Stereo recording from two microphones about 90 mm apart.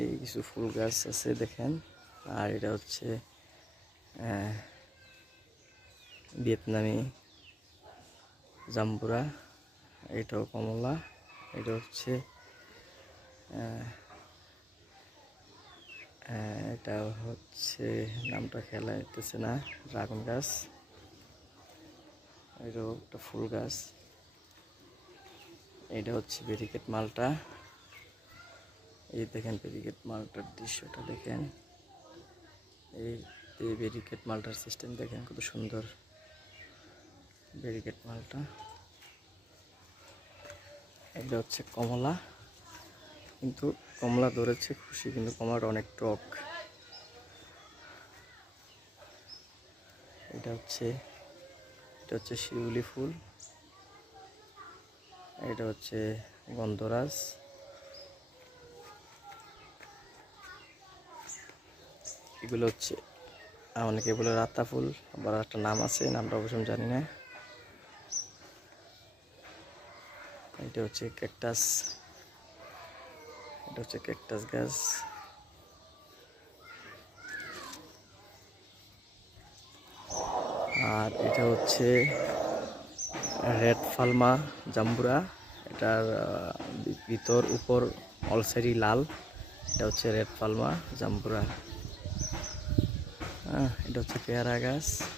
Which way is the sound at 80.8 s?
15° left (ahead or behind).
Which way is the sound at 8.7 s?
10° left (ahead or behind).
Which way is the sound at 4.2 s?
15° left (ahead or behind).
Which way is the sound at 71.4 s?
Centre (ahead or behind).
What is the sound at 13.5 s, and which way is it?
Speech, 15° left (ahead or behind).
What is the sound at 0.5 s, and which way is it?
Speech, 5° left (ahead or behind).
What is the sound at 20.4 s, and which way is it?
Speech, 15° left (ahead or behind).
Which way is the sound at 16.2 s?
15° left (ahead or behind).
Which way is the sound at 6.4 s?
15° left (ahead or behind).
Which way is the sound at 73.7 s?
15° left (ahead or behind).